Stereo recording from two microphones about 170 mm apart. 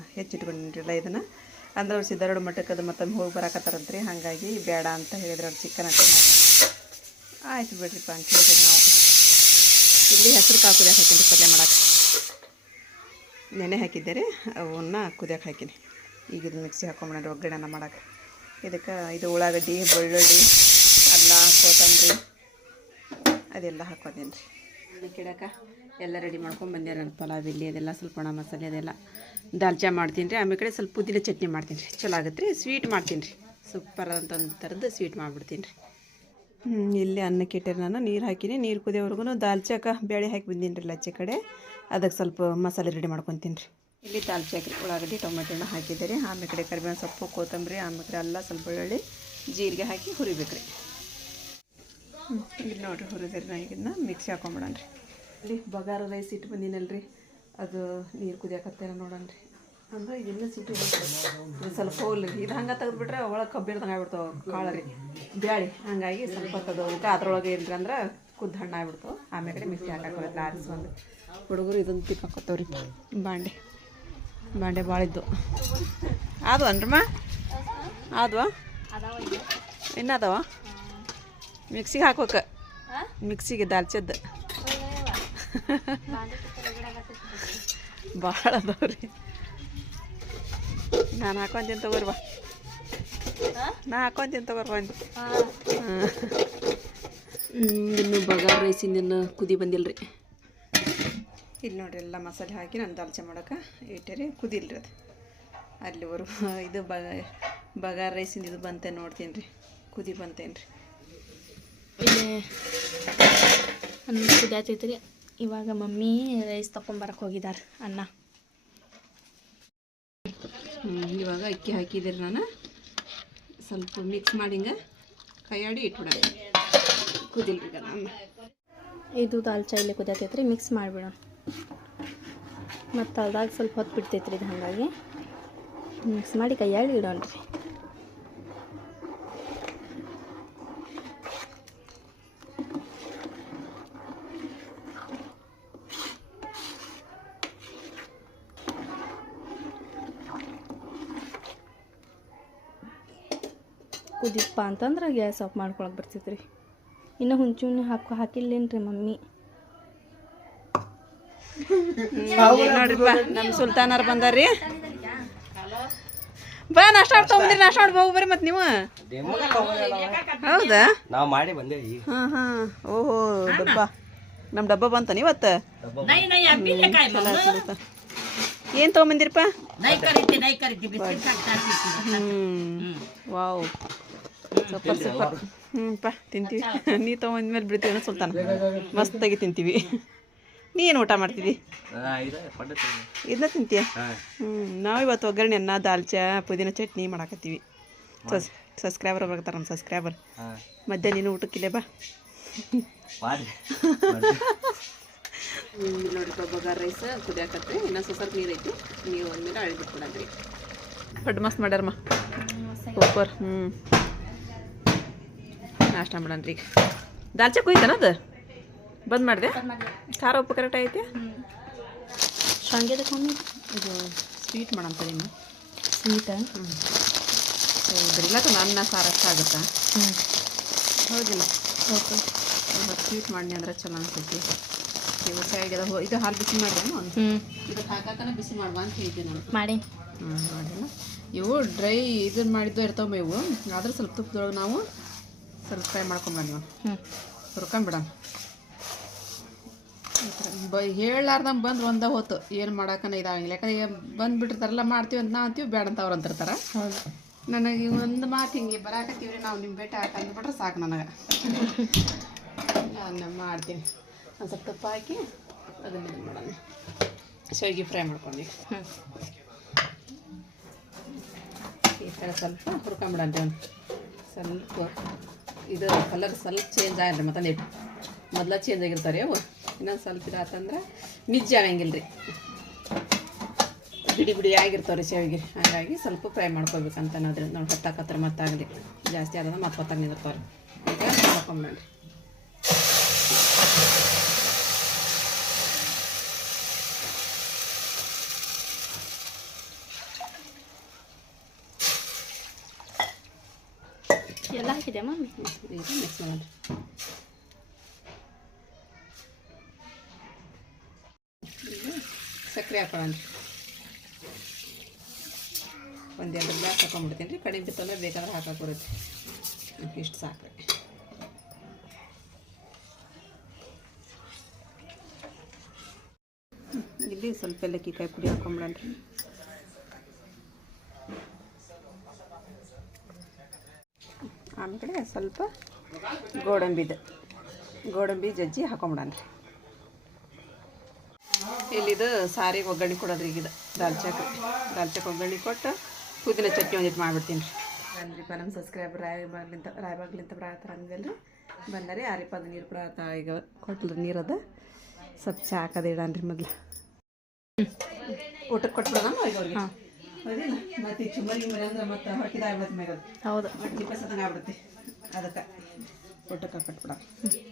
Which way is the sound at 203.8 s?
35° right (ahead or behind).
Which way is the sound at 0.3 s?
5° right (ahead or behind).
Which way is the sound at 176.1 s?
90° right.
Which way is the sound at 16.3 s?
20° right (ahead or behind).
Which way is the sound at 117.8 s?
Centre (ahead or behind).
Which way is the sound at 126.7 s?
15° right (ahead or behind).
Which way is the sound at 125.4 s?
50° left (ahead or behind).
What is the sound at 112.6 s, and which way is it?
Mechanisms, 30° right (ahead or behind).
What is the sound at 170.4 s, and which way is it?
Speech, 20° right (ahead or behind).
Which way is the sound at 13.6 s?
15° right (ahead or behind).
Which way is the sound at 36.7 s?
Centre (ahead or behind).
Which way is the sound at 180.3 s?
90° right.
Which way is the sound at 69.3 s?
5° right (ahead or behind).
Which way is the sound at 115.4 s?
10° left (ahead or behind).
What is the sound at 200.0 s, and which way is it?
Speech, 10° right (ahead or behind).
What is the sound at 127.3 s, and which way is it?
Speech, 45° left (ahead or behind).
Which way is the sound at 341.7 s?
Centre (ahead or behind).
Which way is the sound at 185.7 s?
10° right (ahead or behind).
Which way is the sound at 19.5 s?
20° right (ahead or behind).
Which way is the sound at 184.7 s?
20° right (ahead or behind).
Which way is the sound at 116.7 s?
15° right (ahead or behind).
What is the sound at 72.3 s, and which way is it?
Speech, 25° right (ahead or behind).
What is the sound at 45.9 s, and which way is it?
Speech, 15° right (ahead or behind).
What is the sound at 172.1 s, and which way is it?
A woman's voice, 15° right (ahead or behind).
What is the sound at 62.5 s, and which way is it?
Speech, centre (ahead or behind).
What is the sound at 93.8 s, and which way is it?
Speech, 10° right (ahead or behind).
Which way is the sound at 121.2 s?
50° left (ahead or behind).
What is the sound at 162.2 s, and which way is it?
A woman's voice, 10° right (ahead or behind).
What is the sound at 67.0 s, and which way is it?
Speech, 5° right (ahead or behind).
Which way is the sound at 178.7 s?
15° right (ahead or behind).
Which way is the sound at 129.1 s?
10° left (ahead or behind).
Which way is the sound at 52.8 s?
Centre (ahead or behind).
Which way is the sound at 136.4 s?
15° left (ahead or behind).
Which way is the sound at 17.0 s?
5° right (ahead or behind).